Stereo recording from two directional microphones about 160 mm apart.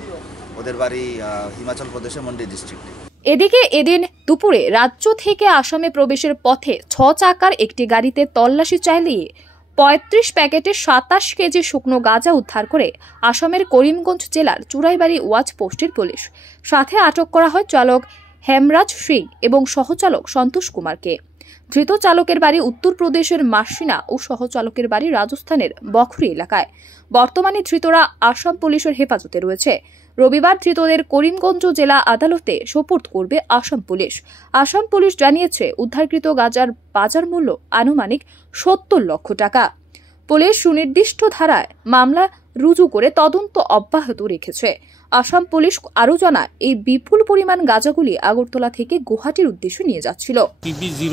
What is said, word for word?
ওদের বাড়ি হিমাচল প্রদেশের মন্ডি ডিস্ট্রিক্টে। এদিকে এদিন দুপুরে রাজ্য থেকে আসামে প্রবেশের পথে ছ চাকার একটি গাড়িতে তল্লাশি চালিয়ে পঁয়ত্রিশ প্যাকেটে সাতাশ কেজি শুকনো গাঁজা উদ্ধার করে আসামের করিমগঞ্জ জেলার চুরাইবাড়ি ওয়াচ পোস্টের পুলিশ। সাথে আটক করা হয় চালক হেমরাজ সিং এবং সহচালক সন্তোষ কুমারকে। ধৃত চালকের বাড়ি উত্তরপ্রদেশের মাসিনা ও সহচালকের বাড়ি রাজস্থানের বখরি এলাকায়। বর্তমানে ধৃতরা আসাম পুলিশের হেফাজতে রয়েছে। রবিবার ধৃতদের করিমগঞ্জ জেলা আদালতে সোপর্দ করবে আসাম পুলিশ। আসাম পুলিশ জানিয়েছে উদ্ধারকৃত গাঁজার বাজার মূল্য আনুমানিক সত্তর লক্ষ টাকা। পুলিশ সুনির্দিষ্ট ধারায় মামলা রুজু করে তদন্ত অব্যাহত রেখেছে। আসাম পুলিশ আরও জানায় এই বিপুল পরিমাণ গাঁজাগুলি আগরতলা থেকে গুয়াহাটির উদ্দেশ্যে নিয়ে যাচ্ছিল।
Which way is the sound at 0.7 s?
Centre (ahead or behind).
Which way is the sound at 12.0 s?
15° right (ahead or behind).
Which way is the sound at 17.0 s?
10° right (ahead or behind).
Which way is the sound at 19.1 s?
15° right (ahead or behind).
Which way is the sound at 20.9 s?
15° right (ahead or behind).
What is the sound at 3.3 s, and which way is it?
A woman's voice, 10° right (ahead or behind).